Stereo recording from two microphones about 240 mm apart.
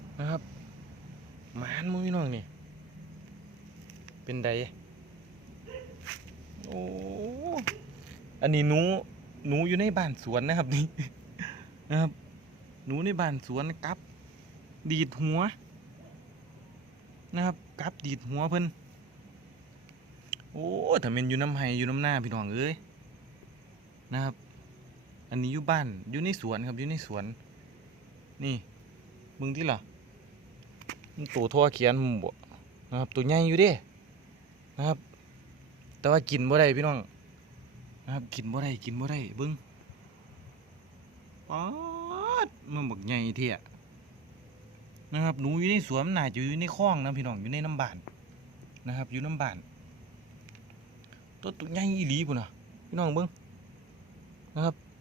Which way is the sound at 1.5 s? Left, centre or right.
Centre.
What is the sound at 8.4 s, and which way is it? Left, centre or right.
Speech, centre.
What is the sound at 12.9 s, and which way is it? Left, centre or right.
Speech, centre.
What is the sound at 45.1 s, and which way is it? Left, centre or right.
Speech, right.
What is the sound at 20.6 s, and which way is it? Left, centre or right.
Speech, right.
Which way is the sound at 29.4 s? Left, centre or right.
Right.